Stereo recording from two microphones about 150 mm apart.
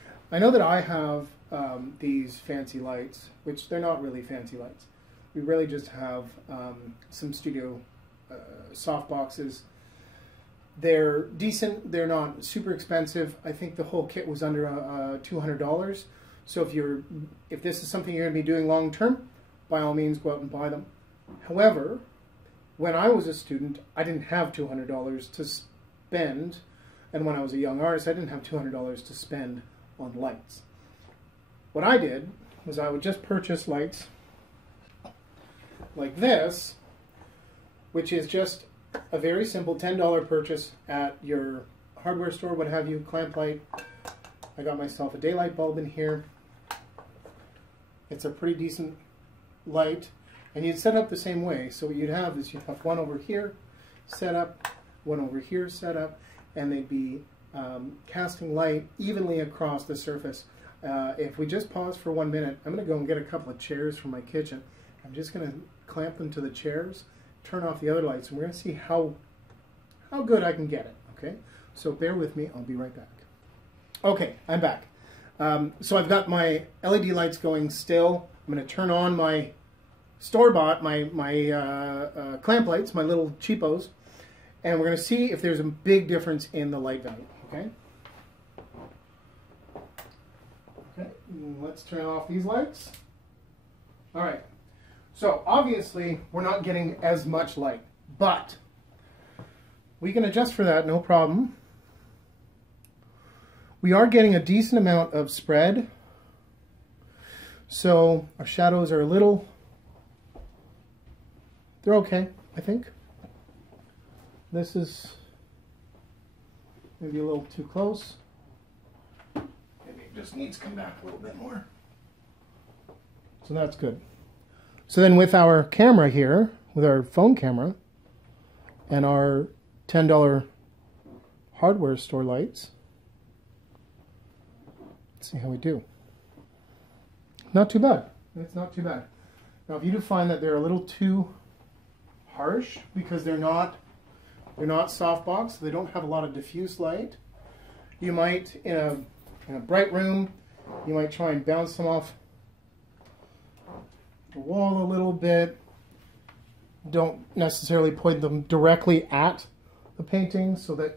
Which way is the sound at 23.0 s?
20° right (ahead or behind).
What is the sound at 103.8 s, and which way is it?
Speech, 20° right (ahead or behind).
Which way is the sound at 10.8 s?
20° right (ahead or behind).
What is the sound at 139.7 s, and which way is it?
Speech, 25° right (ahead or behind).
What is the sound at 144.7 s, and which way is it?
Speech, 25° right (ahead or behind).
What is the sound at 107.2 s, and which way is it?
Speech, 25° right (ahead or behind).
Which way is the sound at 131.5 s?
30° right (ahead or behind).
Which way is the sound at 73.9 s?
25° right (ahead or behind).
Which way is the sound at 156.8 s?
30° right (ahead or behind).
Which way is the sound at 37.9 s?
20° right (ahead or behind).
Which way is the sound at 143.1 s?
20° right (ahead or behind).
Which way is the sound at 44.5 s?
20° right (ahead or behind).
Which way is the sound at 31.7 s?
20° right (ahead or behind).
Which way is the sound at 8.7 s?
20° right (ahead or behind).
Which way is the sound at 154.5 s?
20° right (ahead or behind).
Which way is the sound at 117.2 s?
25° right (ahead or behind).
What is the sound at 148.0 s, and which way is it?
Speech, 20° right (ahead or behind).